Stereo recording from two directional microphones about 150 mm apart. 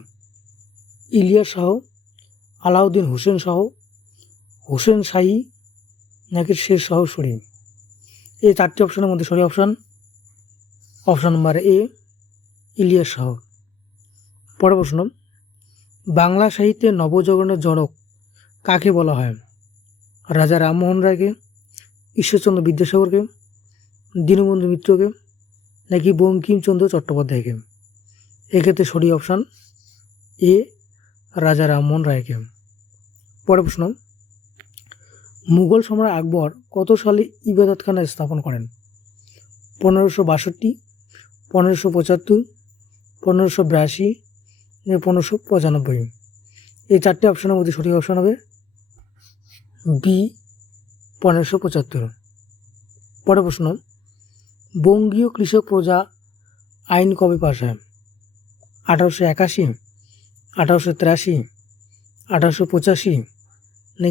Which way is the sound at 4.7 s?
40° left (ahead or behind).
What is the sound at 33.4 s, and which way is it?
Speech, 50° left (ahead or behind).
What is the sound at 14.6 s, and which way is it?
Speech, 45° left (ahead or behind).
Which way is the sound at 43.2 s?
40° left (ahead or behind).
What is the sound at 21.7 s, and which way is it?
Speech, 45° left (ahead or behind).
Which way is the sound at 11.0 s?
45° left (ahead or behind).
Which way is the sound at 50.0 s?
35° left (ahead or behind).